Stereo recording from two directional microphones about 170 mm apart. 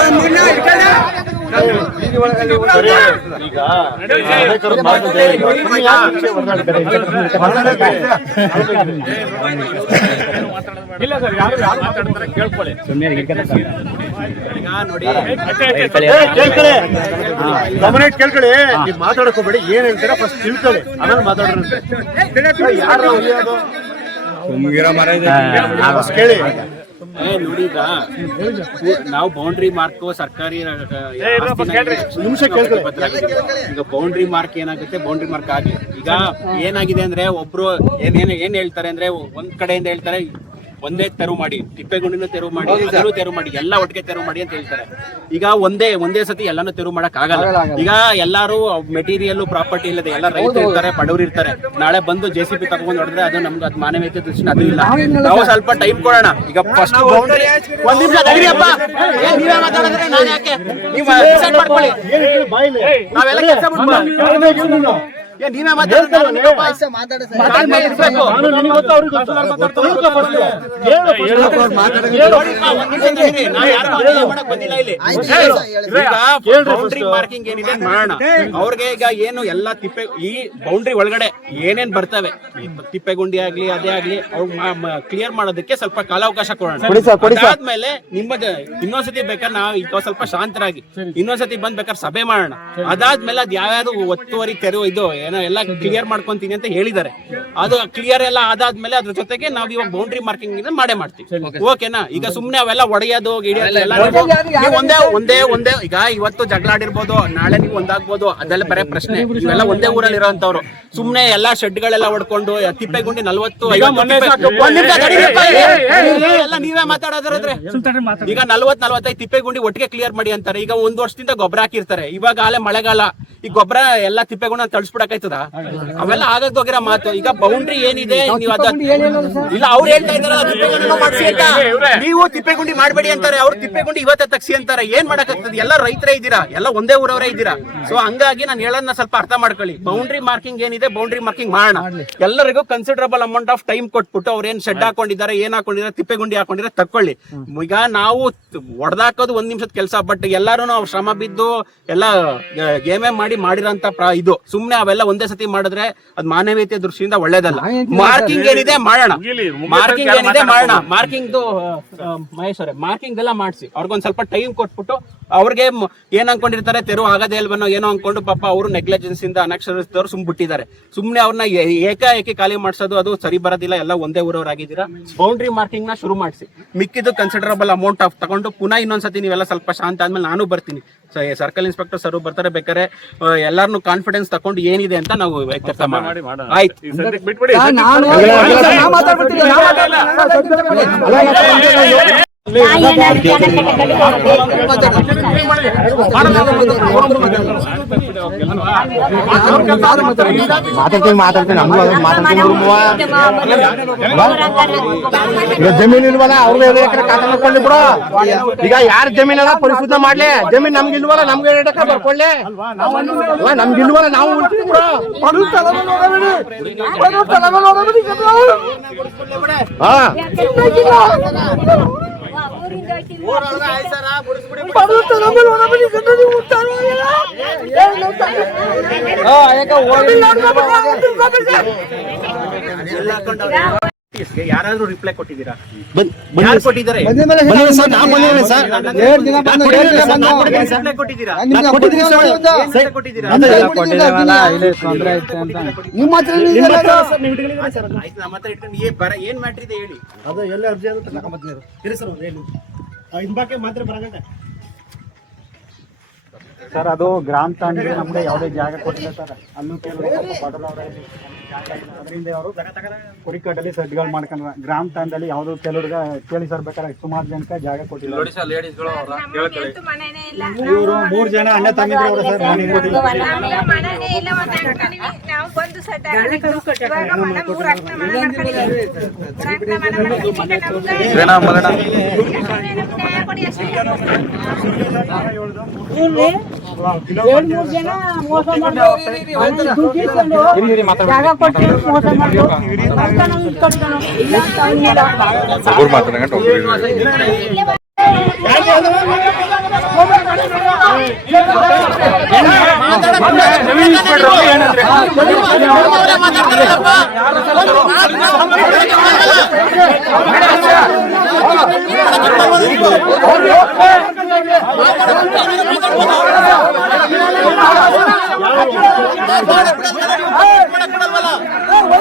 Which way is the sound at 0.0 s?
90° right.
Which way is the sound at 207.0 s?
15° left (ahead or behind).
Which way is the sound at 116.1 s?
Centre (ahead or behind).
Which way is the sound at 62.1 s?
20° right (ahead or behind).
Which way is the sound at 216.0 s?
15° right (ahead or behind).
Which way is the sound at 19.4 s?
90° right.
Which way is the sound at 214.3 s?
20° right (ahead or behind).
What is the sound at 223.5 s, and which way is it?
A man's voice, 20° right (ahead or behind).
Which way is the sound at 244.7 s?
10° left (ahead or behind).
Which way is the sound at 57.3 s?
50° right (ahead or behind).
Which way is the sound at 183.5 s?
Centre (ahead or behind).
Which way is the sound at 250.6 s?
80° right.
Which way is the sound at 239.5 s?
50° right (ahead or behind).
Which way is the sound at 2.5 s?
90° right.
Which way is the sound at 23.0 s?
90° right.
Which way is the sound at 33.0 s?
90° right.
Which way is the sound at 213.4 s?
30° right (ahead or behind).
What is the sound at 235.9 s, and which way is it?
A man's voice, 50° right (ahead or behind).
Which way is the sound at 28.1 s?
90° right.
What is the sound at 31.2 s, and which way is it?
Speech, 10° right (ahead or behind).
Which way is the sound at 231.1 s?
30° right (ahead or behind).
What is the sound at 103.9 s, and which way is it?
Speech, 10° left (ahead or behind).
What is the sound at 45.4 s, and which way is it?
Speech, centre (ahead or behind).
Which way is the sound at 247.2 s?
50° right (ahead or behind).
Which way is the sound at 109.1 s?
85° right.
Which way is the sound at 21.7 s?
80° right.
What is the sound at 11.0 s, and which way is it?
A man's voice, 10° right (ahead or behind).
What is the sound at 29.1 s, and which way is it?
Speech, 5° left (ahead or behind).